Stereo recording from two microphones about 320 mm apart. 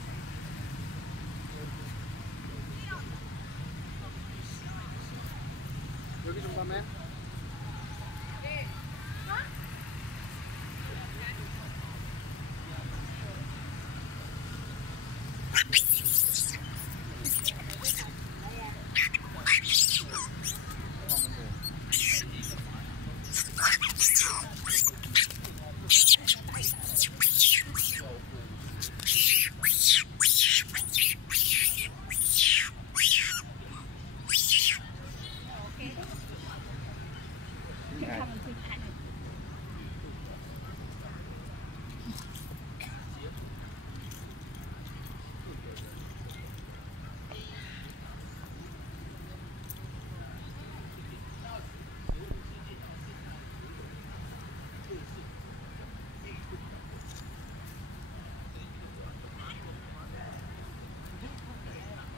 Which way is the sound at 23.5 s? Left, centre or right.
Centre.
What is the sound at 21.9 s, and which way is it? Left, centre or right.
Mouse, centre.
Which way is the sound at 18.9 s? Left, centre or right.
Centre.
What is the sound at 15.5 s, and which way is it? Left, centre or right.
Cat, centre.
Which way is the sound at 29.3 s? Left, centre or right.
Centre.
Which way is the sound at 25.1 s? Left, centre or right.
Centre.